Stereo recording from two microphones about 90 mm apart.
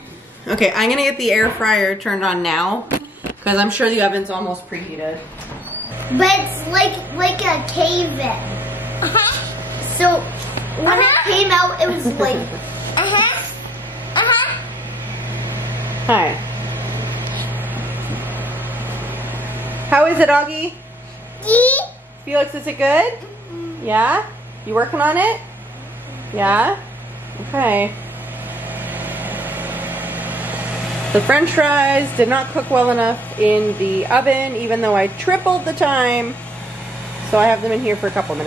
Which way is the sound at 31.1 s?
20° right (ahead or behind).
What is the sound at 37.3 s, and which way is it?
Speech, 15° right (ahead or behind).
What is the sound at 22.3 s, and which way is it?
A woman's voice, 20° right (ahead or behind).